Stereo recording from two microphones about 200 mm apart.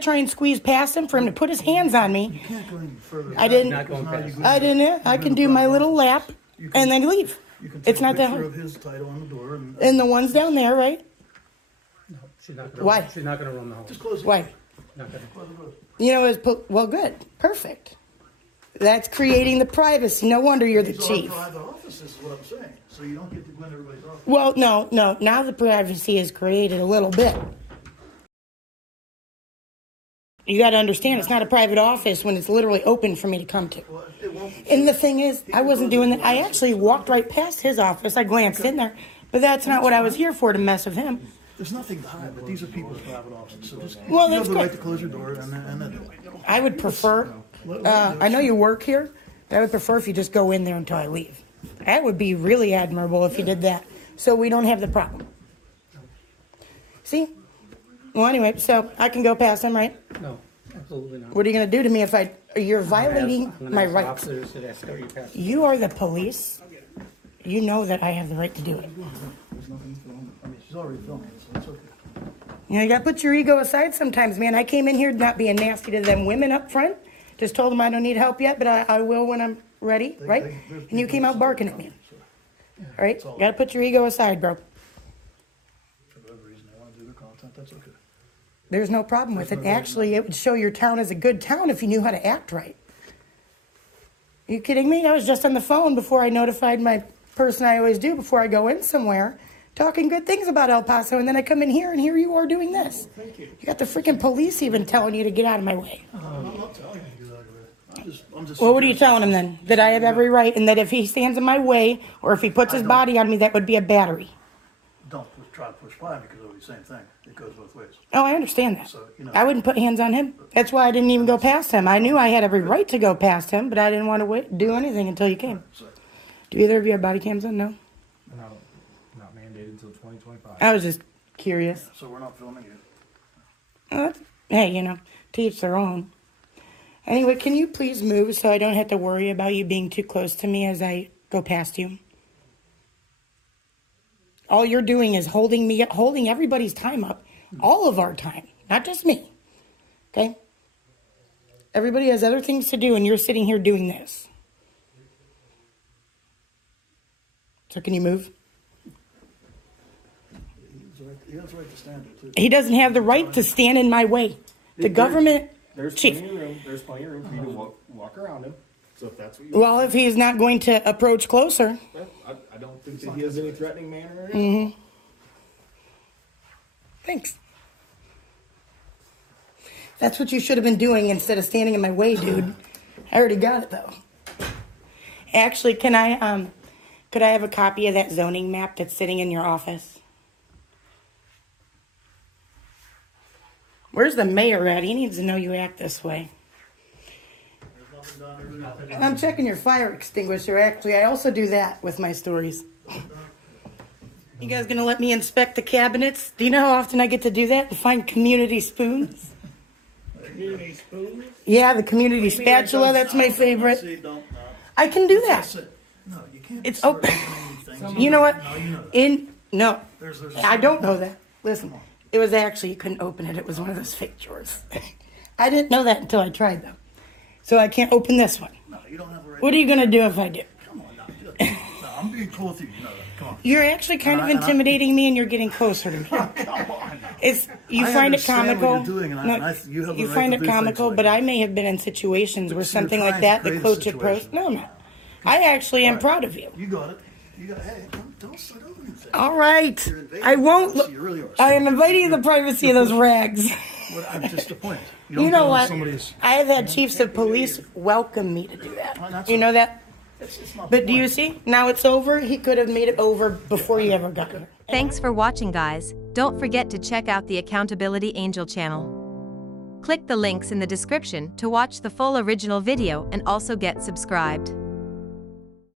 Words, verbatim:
try and squeeze past him for him to put his hands on me. You can't go any further. I didn't. Not going past. I didn't. I can do my little lap can, and then leave. You can take it's not that hard. Of his title on the door and, and the ones down there, right? No, she's not gonna Why? Run, she's not going to run the home. Just close it. Why? Not gonna. You know, it's well, good, perfect. That's creating the privacy. No wonder you're the chief. Private offices is what I'm saying. So you don't get to go in everybody's office. Well, no, no. Now the privacy is created a little bit. You got to understand, it's not a private office when it's literally open for me to come to. Well, it won't. And the thing is, I wasn't doing that. I actually walked right past his office. I glanced okay. in there, but that's not what I was here for, to mess with him. There's nothing to hide, but these are people's private offices. So just, well, you have the good. right to close your door, and, and then. I would prefer. Uh, I know you work here, but I would prefer if you just go in there until I leave. That would be really admirable if you did that, so we don't have the problem. See? Well, anyway, so I can go past him, right? No, absolutely not. What are you going to do to me if I? You're violating ask, my rights. You are the police. You know that I have the right to do it. I mean, she's already filming, so it's okay. You know, you got to put your ego aside sometimes, man. I came in here not being nasty to them women up front. Just told them I don't need help yet, but I, I will when I'm ready, they, right? They, and you came out barking at me. Yeah, all right? Got to put your ego aside, bro. For whatever reason they want to do their content, that's okay. There's no problem with it. Actually, it would show your town as a good town if you knew how to act right. Are you kidding me? I was just on the phone before I notified my person I always do before I go in somewhere, talking good things about El Paso, and then I come in here and here you are doing this. Thank you. You got the freaking police even telling you to get out of my way. Um, I'm not telling you to get out of your way. I'm just, I'm just well, what are you telling him then? That I have every right, and that if he stands in my way or if he puts his body on me, that would be a battery. Don't push, try to push by because it'll be the same thing. It goes both ways. Oh, I understand that. So, you know, I wouldn't put hands on him. That's why I didn't even go past him. I knew I had every right to go past him, but I didn't want to wait, do anything until you came. Do either of you have body cams on? No? No. Not mandated until twenty twenty-five. I was just curious. Yeah, so we're not filming you. Uh, hey, you know, to each their own. Anyway, can you please move so I don't have to worry about you being too close to me as I go past you? All you're doing is holding me, holding everybody's time up. All of our time, not just me. Okay? Everybody has other things to do, and you're sitting here doing this. So can you move? He has the right to stand there, too. He doesn't have the right to stand in my way. The there's, government there's chief. Plenty of room. There's plenty of room for you to walk, walk around him. So if that's what you well, want. If he's not going to approach closer. Well, I, I don't think that he has any threatening manner or anything. Mm-hmm. Thanks. That's what you should have been doing instead of standing in my way, dude. I already got it, though. Actually, can I, um, could I have a copy of that zoning map that's sitting in your office? Where's the mayor at? He needs to know you act this way. I'm checking your fire extinguisher. Actually, I also do that with my stories. You guys gonna let me inspect the cabinets? Do you know how often I get to do that? To find community spoons? Community spoons? Yeah, the community spatula. That's my favorite. I can do that. No, you can't. It's open. You know what? In no, I don't know that. Listen, it was actually you couldn't open it. It was one of those fake drawers. I didn't know that until I tried them. So I can't open this one. No, you don't have a right. What are you gonna do if I do? Come on, no, no I'm being cool with you. You know that. Come on. You're actually kind and of I, intimidating I, me, and you're getting closer to me. Oh, come on. It's you I find it comical. What you're doing, and I, no, and I, you have you right find it comical, like but that. I may have been in situations but where something like that, the closer approach. No, no. I actually am right. proud of you. You got it. You got. Hey, don't, don't start over anything. All right. I won't. Look, really I am invading the privacy of those rags. Well, I'm disappointed. You, you know what? I have had chiefs of police welcome me to do that. You know that? It's, it's not but do you see? Now it's over. He could have made it over before you ever got here. Thanks for watching, guys. Don't forget to check out the Accountability Angel channel. Click the links in the description to watch the full original video and also get subscribed.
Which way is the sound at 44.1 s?
35° left (ahead or behind).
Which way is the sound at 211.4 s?
25° left (ahead or behind).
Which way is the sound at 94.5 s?
45° left (ahead or behind).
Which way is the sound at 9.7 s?
45° left (ahead or behind).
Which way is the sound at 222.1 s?
25° left (ahead or behind).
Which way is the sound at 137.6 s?
60° left (ahead or behind).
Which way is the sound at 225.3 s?
40° left (ahead or behind).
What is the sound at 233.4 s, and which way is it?
Speech, 45° left (ahead or behind).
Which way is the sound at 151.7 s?
50° left (ahead or behind).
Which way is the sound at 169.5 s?
45° left (ahead or behind).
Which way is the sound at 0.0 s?
25° left (ahead or behind).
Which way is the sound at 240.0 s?
35° left (ahead or behind).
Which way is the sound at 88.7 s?
50° left (ahead or behind).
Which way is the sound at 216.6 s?
25° left (ahead or behind).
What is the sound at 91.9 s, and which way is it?
A woman's voice, 45° left (ahead or behind).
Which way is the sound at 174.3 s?
45° left (ahead or behind).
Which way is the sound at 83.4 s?
35° left (ahead or behind).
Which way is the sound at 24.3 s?
40° left (ahead or behind).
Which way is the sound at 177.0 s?
45° left (ahead or behind).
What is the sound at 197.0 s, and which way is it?
Sniff, 40° left (ahead or behind).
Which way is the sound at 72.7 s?
45° left (ahead or behind).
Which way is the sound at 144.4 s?
50° left (ahead or behind).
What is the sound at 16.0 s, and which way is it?
Speech, 50° left (ahead or behind).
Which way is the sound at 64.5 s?
30° left (ahead or behind).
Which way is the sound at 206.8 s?
25° left (ahead or behind).